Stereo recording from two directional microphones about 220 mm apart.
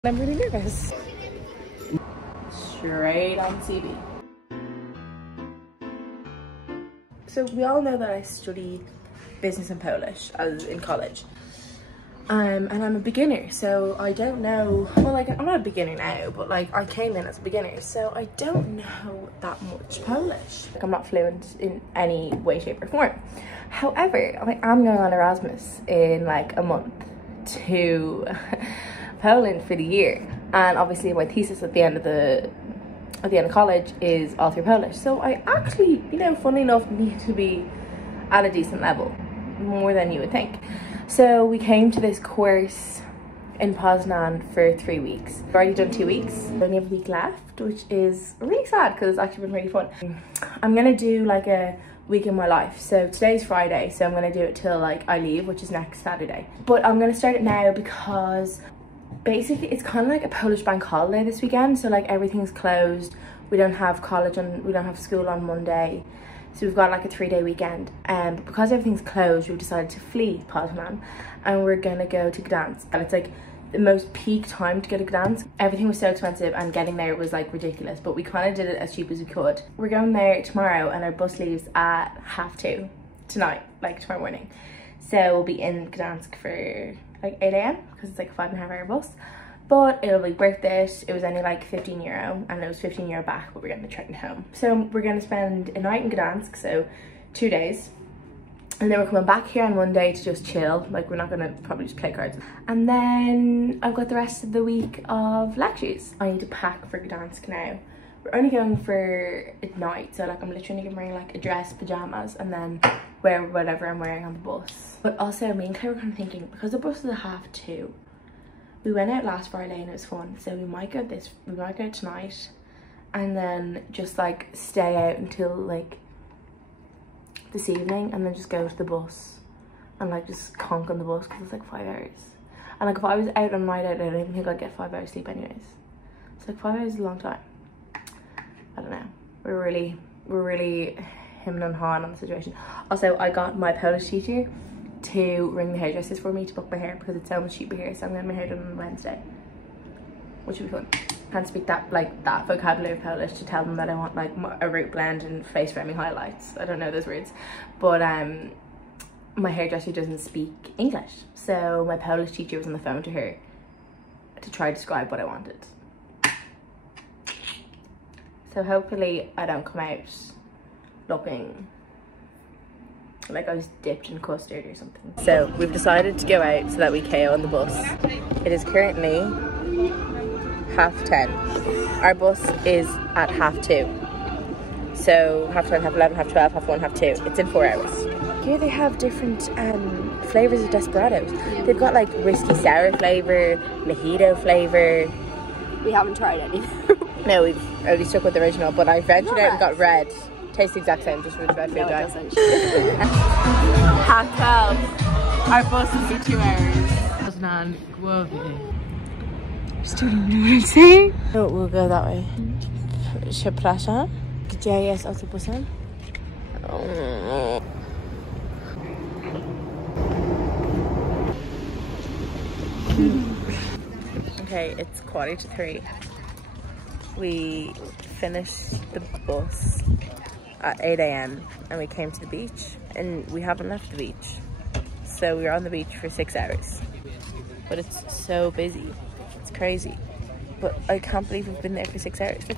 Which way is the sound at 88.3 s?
10° left (ahead or behind).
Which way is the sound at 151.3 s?
10° left (ahead or behind).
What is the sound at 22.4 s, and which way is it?
A woman's voice, 5° left (ahead or behind).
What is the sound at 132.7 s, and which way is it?
Speech, 10° left (ahead or behind).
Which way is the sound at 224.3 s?
5° left (ahead or behind).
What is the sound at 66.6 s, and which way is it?
Speech, 5° left (ahead or behind).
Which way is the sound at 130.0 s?
10° left (ahead or behind).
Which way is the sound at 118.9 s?
5° left (ahead or behind).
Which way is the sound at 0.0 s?
10° left (ahead or behind).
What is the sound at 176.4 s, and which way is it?
Speech, centre (ahead or behind).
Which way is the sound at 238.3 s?
5° right (ahead or behind).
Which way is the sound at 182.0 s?
Centre (ahead or behind).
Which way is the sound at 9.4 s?
10° left (ahead or behind).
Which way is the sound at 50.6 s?
10° left (ahead or behind).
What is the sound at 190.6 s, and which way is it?
Speech, centre (ahead or behind).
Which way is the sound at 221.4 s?
Centre (ahead or behind).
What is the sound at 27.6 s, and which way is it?
A woman's voice, 5° left (ahead or behind).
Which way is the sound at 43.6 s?
10° left (ahead or behind).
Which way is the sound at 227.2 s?
10° left (ahead or behind).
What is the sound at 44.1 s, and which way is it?
A woman's voice, 5° left (ahead or behind).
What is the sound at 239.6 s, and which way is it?
Speech, 10° left (ahead or behind).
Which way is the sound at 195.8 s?
25° left (ahead or behind).